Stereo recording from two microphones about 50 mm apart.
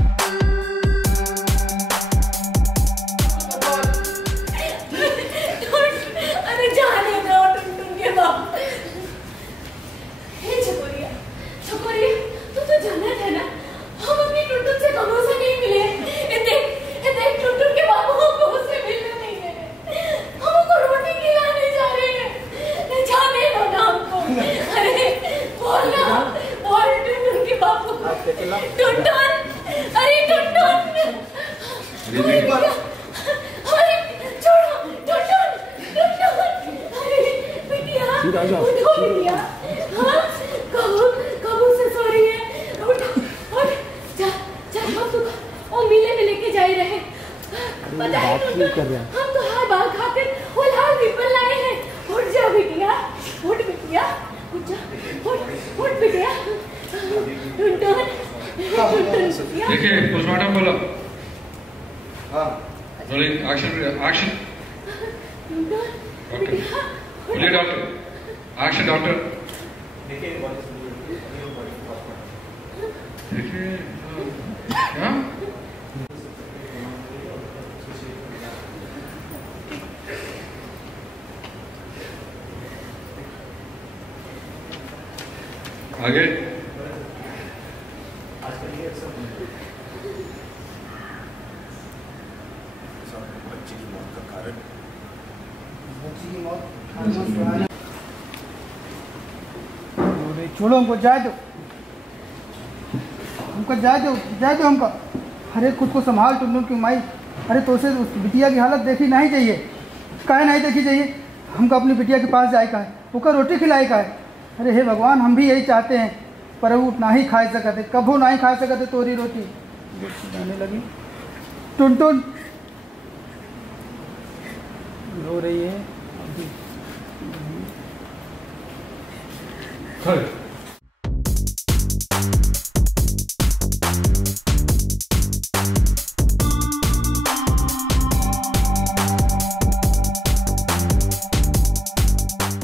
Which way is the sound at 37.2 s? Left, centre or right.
Centre.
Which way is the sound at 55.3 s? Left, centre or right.
Centre.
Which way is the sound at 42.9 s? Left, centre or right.
Centre.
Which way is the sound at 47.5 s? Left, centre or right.
Centre.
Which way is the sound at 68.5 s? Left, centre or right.
Right.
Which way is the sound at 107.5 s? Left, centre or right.
Right.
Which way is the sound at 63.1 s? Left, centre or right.
Right.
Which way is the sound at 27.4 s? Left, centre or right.
Centre.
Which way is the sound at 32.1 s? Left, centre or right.
Centre.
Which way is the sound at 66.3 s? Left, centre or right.
Right.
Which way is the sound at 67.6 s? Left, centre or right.
Centre.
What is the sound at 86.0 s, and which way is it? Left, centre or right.
A man's voice, right.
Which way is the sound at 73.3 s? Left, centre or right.
Right.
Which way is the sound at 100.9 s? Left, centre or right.
Right.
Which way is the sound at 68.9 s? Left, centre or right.
Right.